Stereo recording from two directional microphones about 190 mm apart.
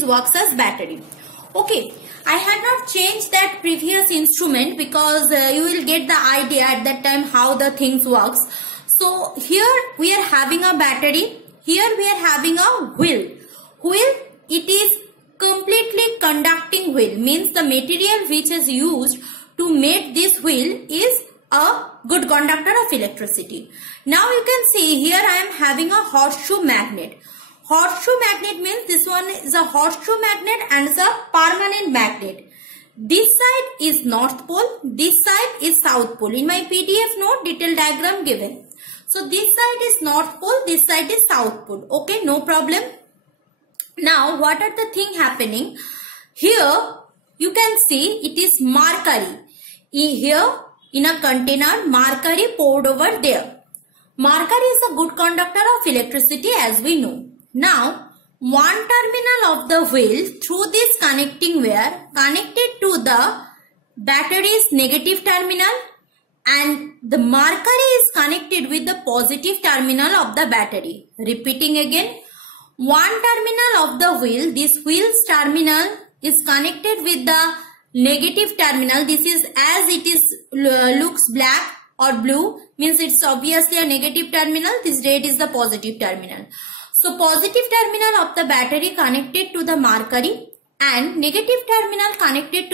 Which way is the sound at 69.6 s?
55° right (ahead or behind).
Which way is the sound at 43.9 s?
55° right (ahead or behind).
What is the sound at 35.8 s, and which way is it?
A woman's voice, 50° right (ahead or behind).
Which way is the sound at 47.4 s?
50° right (ahead or behind).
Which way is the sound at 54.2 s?
40° right (ahead or behind).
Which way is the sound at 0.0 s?
45° right (ahead or behind).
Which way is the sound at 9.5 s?
50° right (ahead or behind).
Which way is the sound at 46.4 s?
50° right (ahead or behind).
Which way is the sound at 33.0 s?
50° right (ahead or behind).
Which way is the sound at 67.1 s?
55° right (ahead or behind).